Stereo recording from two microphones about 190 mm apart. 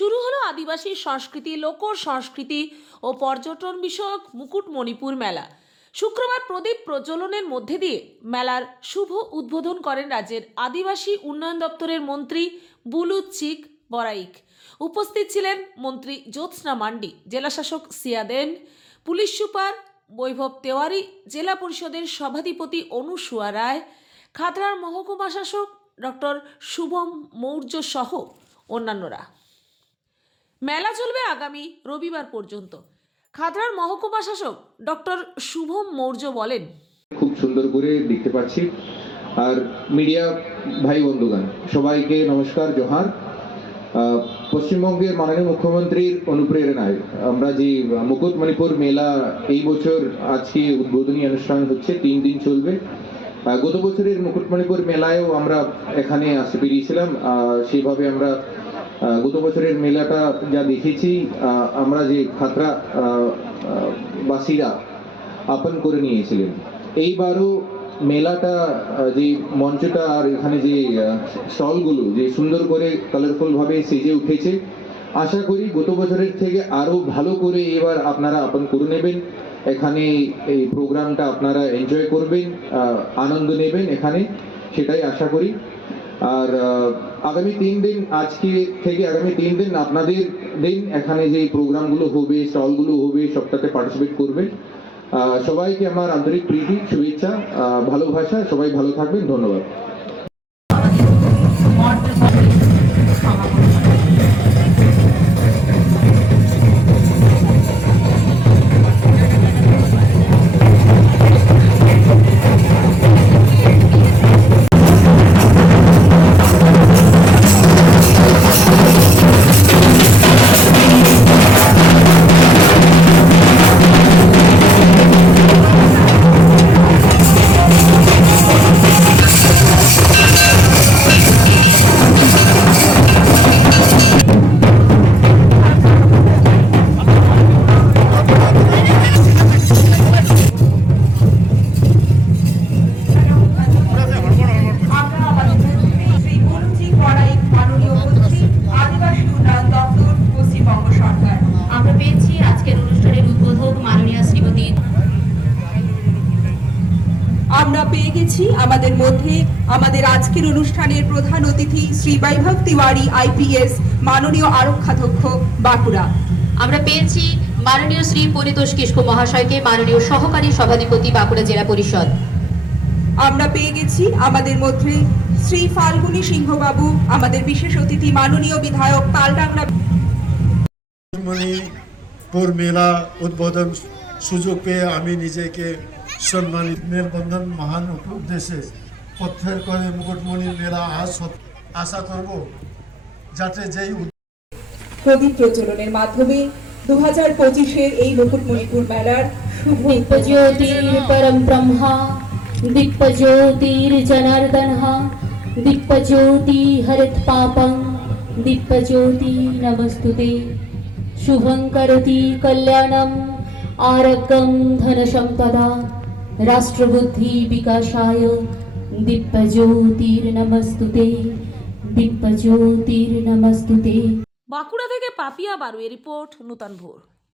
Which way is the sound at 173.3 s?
25° left (ahead or behind).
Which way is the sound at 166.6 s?
25° left (ahead or behind).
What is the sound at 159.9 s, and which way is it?
Speech, 30° left (ahead or behind).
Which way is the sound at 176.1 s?
20° left (ahead or behind).